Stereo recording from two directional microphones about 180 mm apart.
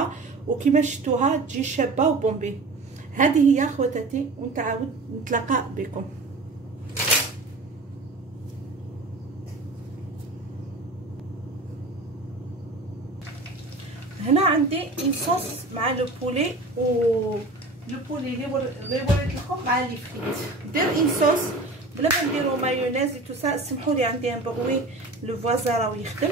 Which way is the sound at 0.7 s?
40° right (ahead or behind).